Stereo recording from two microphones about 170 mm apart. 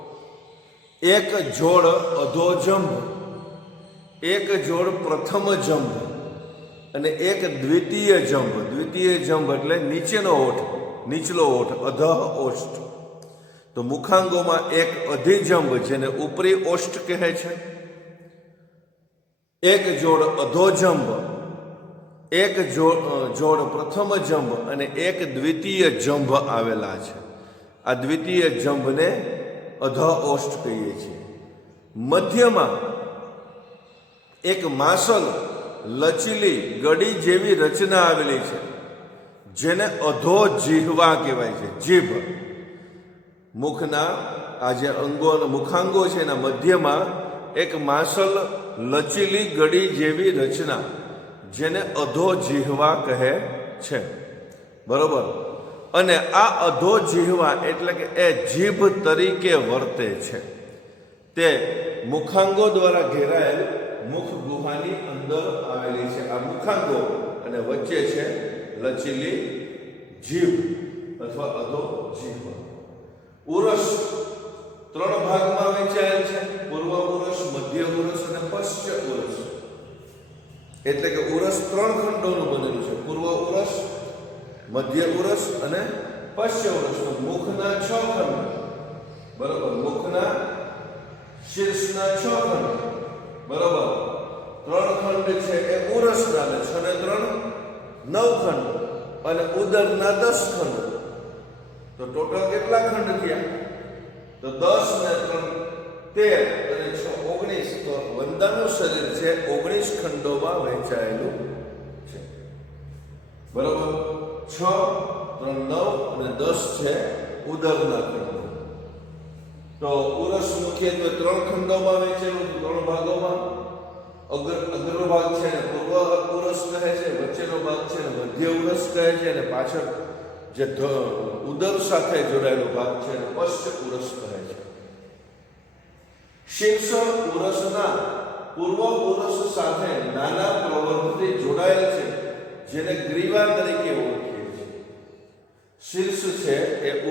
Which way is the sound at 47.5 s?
5° right (ahead or behind).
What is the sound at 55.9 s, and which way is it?
A man's voice, centre (ahead or behind).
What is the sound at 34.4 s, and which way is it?
A man's voice, 20° left (ahead or behind).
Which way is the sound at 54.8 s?
15° left (ahead or behind).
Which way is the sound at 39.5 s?
15° left (ahead or behind).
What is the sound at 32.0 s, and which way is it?
A man's voice, 15° left (ahead or behind).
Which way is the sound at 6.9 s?
20° left (ahead or behind).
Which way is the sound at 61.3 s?
Centre (ahead or behind).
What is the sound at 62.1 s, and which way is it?
A man's voice, 30° right (ahead or behind).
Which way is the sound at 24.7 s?
5° left (ahead or behind).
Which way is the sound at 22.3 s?
10° left (ahead or behind).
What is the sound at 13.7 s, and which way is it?
A man's voice, 15° left (ahead or behind).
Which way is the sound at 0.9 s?
20° left (ahead or behind).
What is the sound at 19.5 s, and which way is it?
A man's voice, 25° left (ahead or behind).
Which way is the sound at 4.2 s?
5° left (ahead or behind).